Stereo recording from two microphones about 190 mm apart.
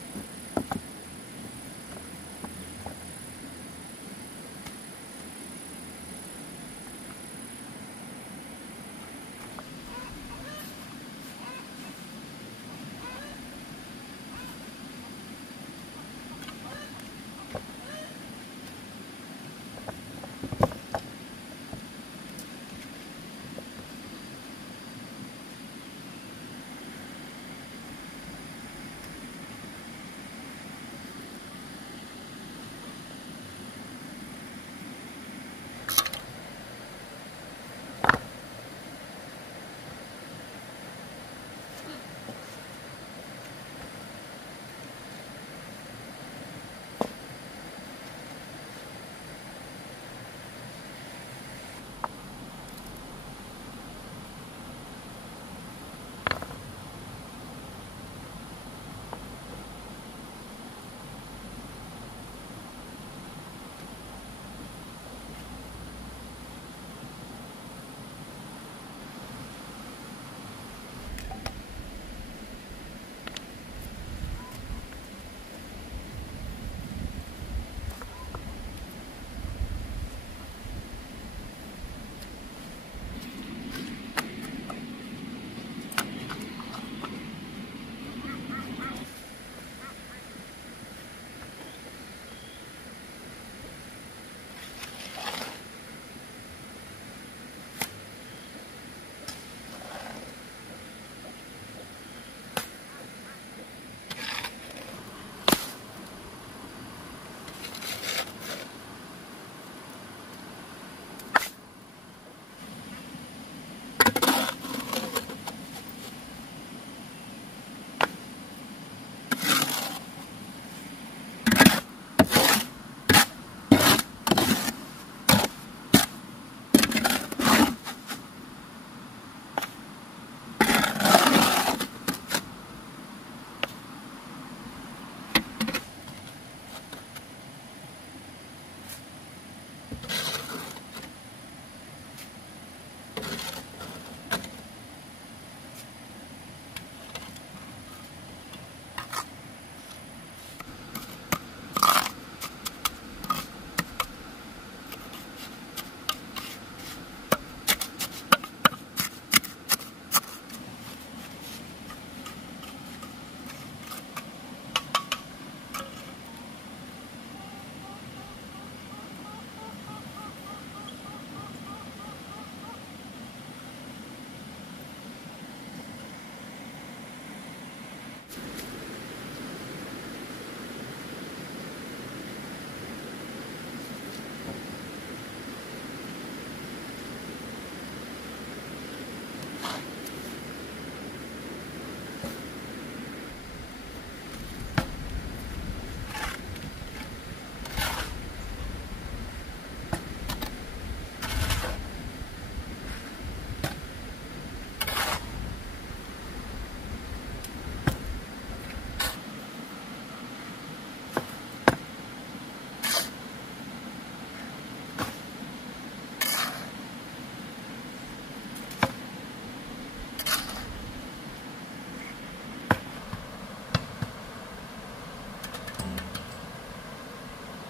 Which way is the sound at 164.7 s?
Centre (ahead or behind).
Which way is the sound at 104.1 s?
5° left (ahead or behind).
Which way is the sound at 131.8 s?
20° left (ahead or behind).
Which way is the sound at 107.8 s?
70° left (ahead or behind).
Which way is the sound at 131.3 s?
20° left (ahead or behind).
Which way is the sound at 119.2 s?
15° left (ahead or behind).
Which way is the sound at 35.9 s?
20° right (ahead or behind).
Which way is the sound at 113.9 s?
20° left (ahead or behind).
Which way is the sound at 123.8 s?
20° left (ahead or behind).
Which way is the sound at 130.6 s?
Centre (ahead or behind).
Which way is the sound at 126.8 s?
Centre (ahead or behind).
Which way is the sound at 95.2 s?
5° left (ahead or behind).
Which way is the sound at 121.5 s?
5° left (ahead or behind).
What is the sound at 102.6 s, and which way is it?
Finger snapping, 5° right (ahead or behind).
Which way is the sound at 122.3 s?
15° left (ahead or behind).